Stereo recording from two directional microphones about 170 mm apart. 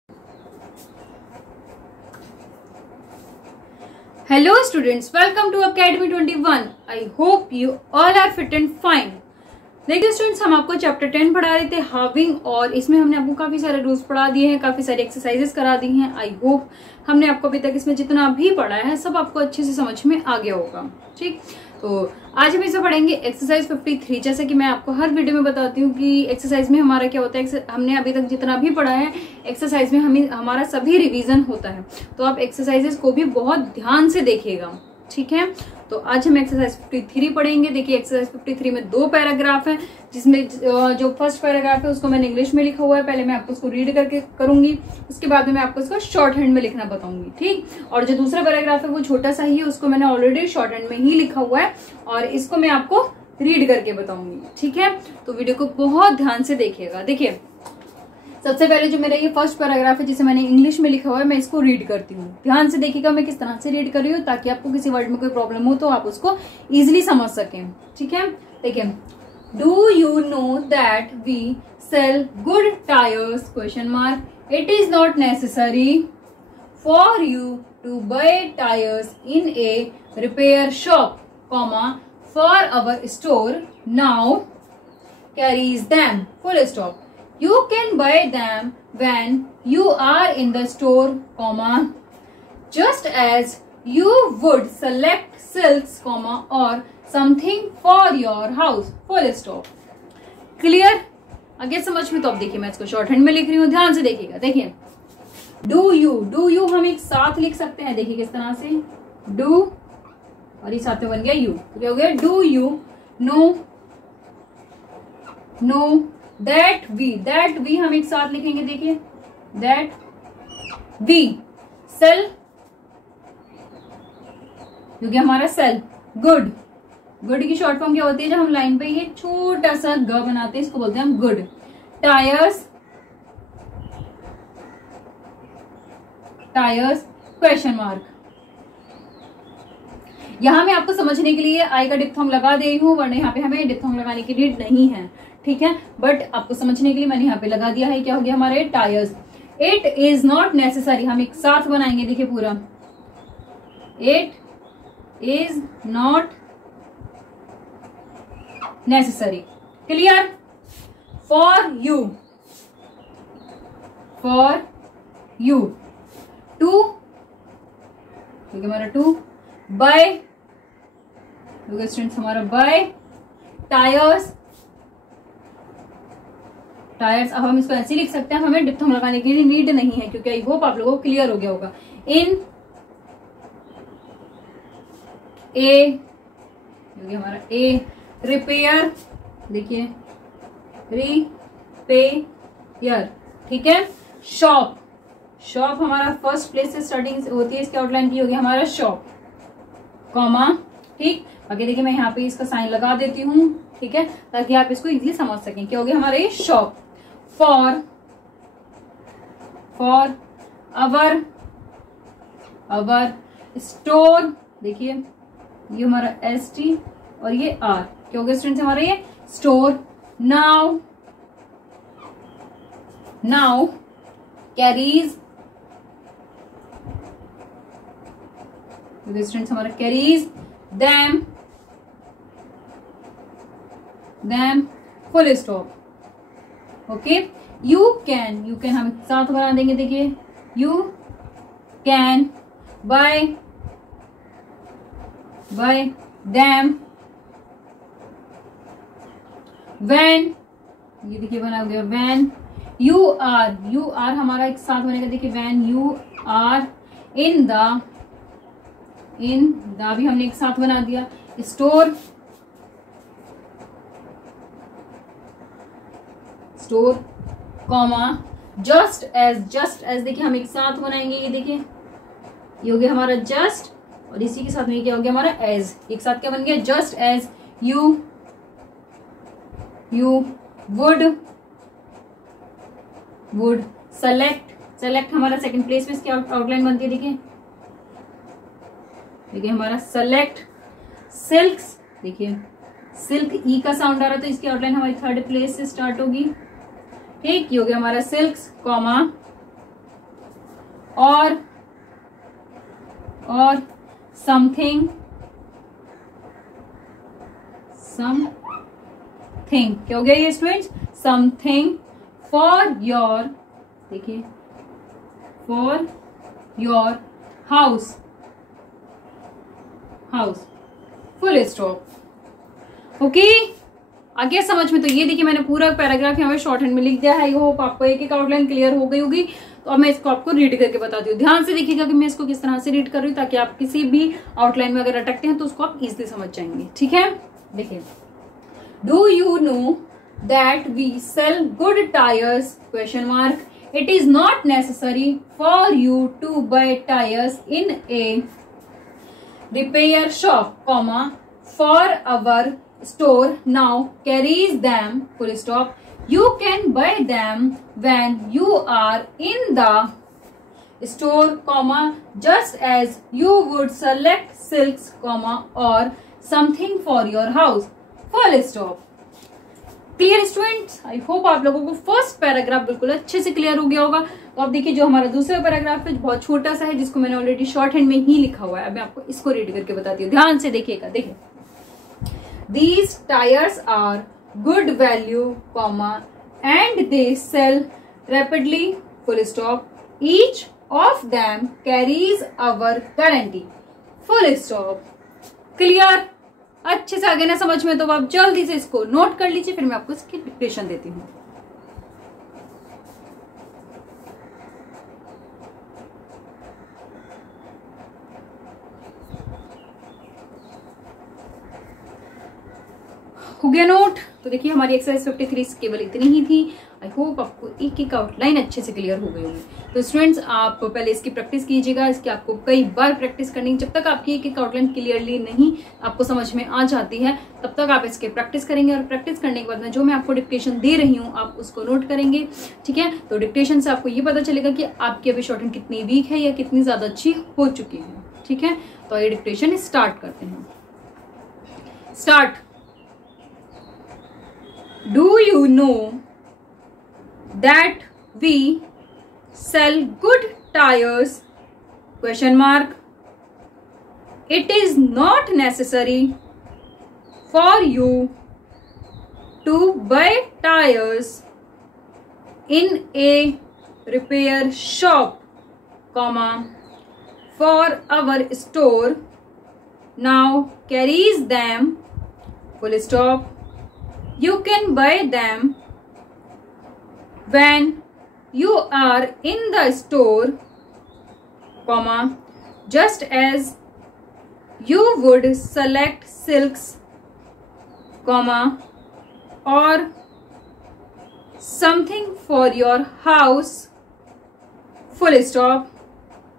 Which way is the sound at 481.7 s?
Centre (ahead or behind).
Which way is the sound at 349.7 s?
20° left (ahead or behind).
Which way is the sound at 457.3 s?
Centre (ahead or behind).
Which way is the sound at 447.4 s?
Centre (ahead or behind).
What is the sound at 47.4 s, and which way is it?
A woman's voice, 5° right (ahead or behind).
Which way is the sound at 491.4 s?
Centre (ahead or behind).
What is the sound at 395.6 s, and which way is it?
A woman's voice, 10° right (ahead or behind).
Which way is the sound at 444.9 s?
Centre (ahead or behind).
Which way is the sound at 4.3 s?
Centre (ahead or behind).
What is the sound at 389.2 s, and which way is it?
A woman's voice, centre (ahead or behind).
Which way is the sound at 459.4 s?
Centre (ahead or behind).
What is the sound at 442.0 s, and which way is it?
A woman's voice, centre (ahead or behind).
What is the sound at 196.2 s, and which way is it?
A woman's voice, 15° left (ahead or behind).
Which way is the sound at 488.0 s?
Centre (ahead or behind).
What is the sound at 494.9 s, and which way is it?
A woman's voice, centre (ahead or behind).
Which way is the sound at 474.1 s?
Centre (ahead or behind).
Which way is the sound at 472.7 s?
Centre (ahead or behind).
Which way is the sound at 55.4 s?
Centre (ahead or behind).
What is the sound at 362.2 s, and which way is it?
A woman's voice, 20° left (ahead or behind).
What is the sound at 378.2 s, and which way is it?
A woman's voice, 5° right (ahead or behind).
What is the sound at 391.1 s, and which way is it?
A woman's voice, centre (ahead or behind).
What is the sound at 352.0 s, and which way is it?
A woman's voice, 15° left (ahead or behind).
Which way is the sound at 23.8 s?
Centre (ahead or behind).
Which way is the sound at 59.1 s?
20° left (ahead or behind).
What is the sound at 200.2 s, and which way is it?
A woman's voice, 15° left (ahead or behind).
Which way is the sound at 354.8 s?
Centre (ahead or behind).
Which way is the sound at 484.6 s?
Centre (ahead or behind).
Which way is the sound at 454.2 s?
Centre (ahead or behind).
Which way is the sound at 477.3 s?
Centre (ahead or behind).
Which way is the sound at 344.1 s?
Centre (ahead or behind).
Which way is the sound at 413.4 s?
Centre (ahead or behind).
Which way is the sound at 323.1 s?
5° left (ahead or behind).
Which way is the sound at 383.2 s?
15° left (ahead or behind).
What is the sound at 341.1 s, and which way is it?
A woman's voice, 15° left (ahead or behind).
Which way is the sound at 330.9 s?
Centre (ahead or behind).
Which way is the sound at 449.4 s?
Centre (ahead or behind).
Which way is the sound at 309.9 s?
10° left (ahead or behind).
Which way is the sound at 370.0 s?
10° right (ahead or behind).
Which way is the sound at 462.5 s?
Centre (ahead or behind).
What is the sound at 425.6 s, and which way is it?
A woman's voice, centre (ahead or behind).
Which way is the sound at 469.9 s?
Centre (ahead or behind).